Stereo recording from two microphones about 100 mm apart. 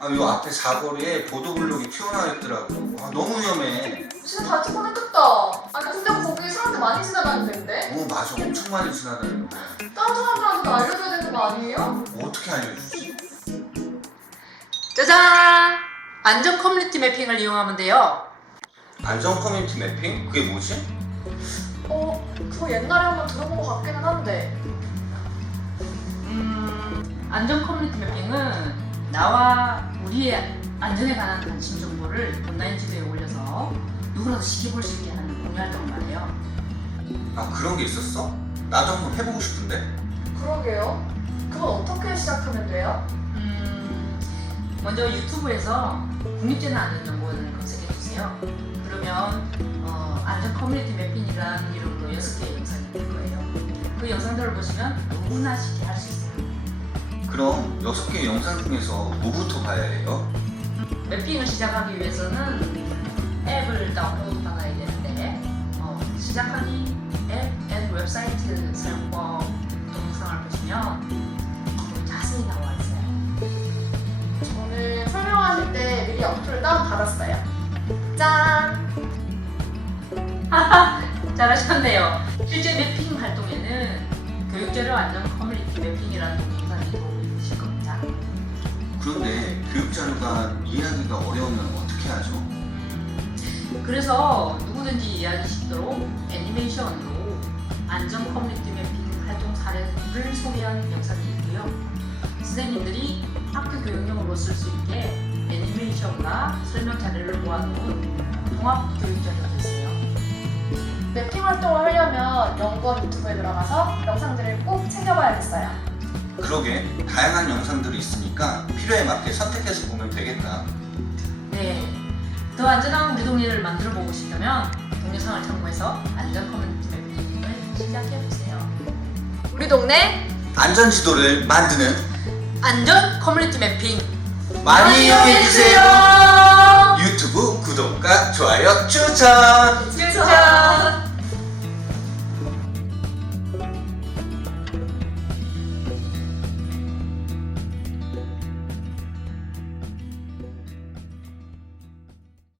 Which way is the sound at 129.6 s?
Centre (ahead or behind).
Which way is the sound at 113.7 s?
Centre (ahead or behind).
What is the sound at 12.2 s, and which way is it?
Speech, centre (ahead or behind).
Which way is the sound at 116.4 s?
Centre (ahead or behind).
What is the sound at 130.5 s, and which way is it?
Speech, 15° right (ahead or behind).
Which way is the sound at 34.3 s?
15° right (ahead or behind).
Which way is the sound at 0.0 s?
5° right (ahead or behind).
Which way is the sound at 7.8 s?
5° right (ahead or behind).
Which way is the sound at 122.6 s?
Centre (ahead or behind).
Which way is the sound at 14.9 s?
5° right (ahead or behind).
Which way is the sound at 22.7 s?
5° left (ahead or behind).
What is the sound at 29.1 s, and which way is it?
A woman's voice, 20° right (ahead or behind).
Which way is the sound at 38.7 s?
Centre (ahead or behind).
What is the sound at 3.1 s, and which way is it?
Speech, 5° right (ahead or behind).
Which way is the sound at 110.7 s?
5° left (ahead or behind).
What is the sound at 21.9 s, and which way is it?
Music, centre (ahead or behind).